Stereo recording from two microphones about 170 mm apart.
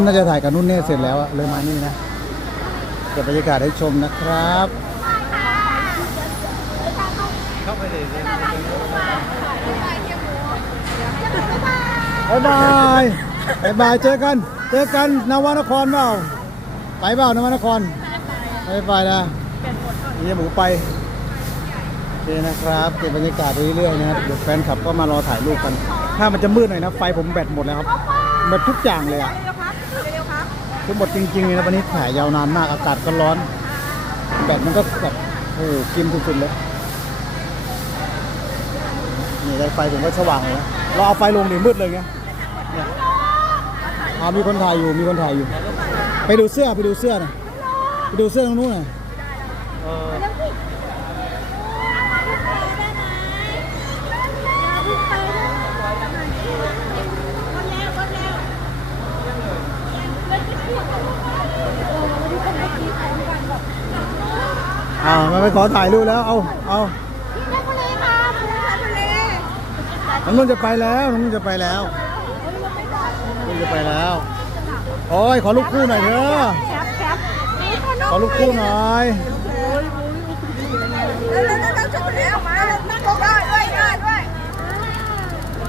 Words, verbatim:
น่าจะถ่ายกับนุ่นเน่เสร็จแล้วเลยมานี่นะเก็บบรรยากาศให้ชมนะครับเข้าไปเลยบ๊ายบายบ๊ายบายเจอกันเจอกันนวนครเปล่าไปเปล่านวนครไม่ไปนะนี่หมูไปโอเคนะครับเก็บบรรยากาศไปเรื่อยๆนะครับเดี๋ยวแฟนคลับก็มารอถ่ายรูปกันถ้ามันจะมืดหน่อยนะไฟผมแบตหมดแล้วครับแบตทุกอย่างเลยอ่ะคือหมดจริงๆเลยนะวันนี้ถ่ายยาวนานมากอากาศก็ร้อนแบตมันก็แบบโอ้กินสุดๆเลยนี่ไฟผมก็สว่างเลยนะเราเอาไฟลงนี่มืดเลยไงเนี่ยอ๋อมีคนถ่ายอยู่มีคนถ่ายอยู่ไปดูเสื้อไปดูเสื้อหน่อยไปดูเสื้อตรงนู้นหน่อยอ่ามาไปขอถ่ายรูปแล้วเอาเอาน้องนุ่นจะไปแล้วน้องนุ่นจะไปแล้วนุ่นจะไปแล้วโอ้ยขอลูกคู่หน่อยเถอะขอลูกคู่หน่อย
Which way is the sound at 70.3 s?
10° left (ahead or behind).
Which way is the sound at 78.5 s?
10° left (ahead or behind).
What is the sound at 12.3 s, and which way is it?
Speech, 15° left (ahead or behind).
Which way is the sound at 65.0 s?
10° left (ahead or behind).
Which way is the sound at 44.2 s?
30° left (ahead or behind).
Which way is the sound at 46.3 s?
45° left (ahead or behind).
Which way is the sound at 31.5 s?
15° left (ahead or behind).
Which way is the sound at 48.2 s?
40° left (ahead or behind).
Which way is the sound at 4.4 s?
25° left (ahead or behind).